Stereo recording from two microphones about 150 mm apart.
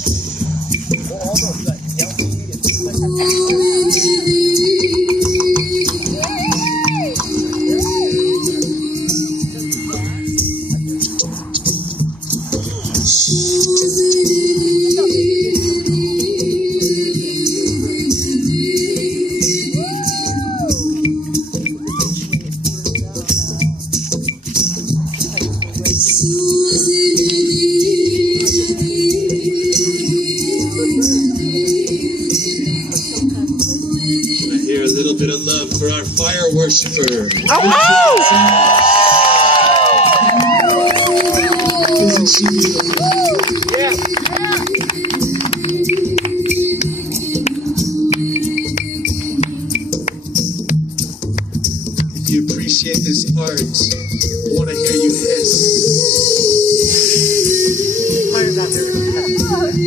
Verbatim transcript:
Bit of love for our fire worshiper. Oh, Isn't she beautiful? Yeah. If you appreciate this art, I want to hear you hiss. Fire's out there.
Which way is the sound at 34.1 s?
30° right (ahead or behind).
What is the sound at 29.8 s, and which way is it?
Music, 30° right (ahead or behind).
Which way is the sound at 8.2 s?
5° left (ahead or behind).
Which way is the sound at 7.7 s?
15° left (ahead or behind).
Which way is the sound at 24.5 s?
5° right (ahead or behind).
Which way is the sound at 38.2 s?
40° left (ahead or behind).